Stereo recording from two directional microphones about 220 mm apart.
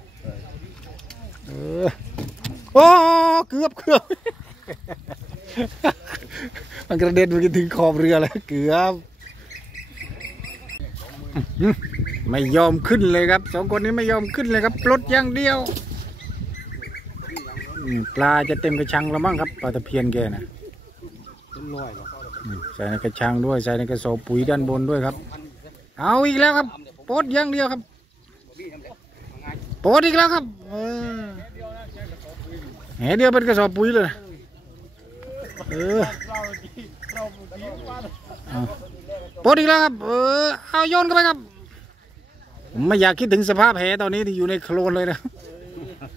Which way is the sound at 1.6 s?
Centre (ahead or behind).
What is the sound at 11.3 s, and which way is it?
Pig, centre (ahead or behind).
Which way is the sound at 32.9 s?
5° left (ahead or behind).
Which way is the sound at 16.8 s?
50° left (ahead or behind).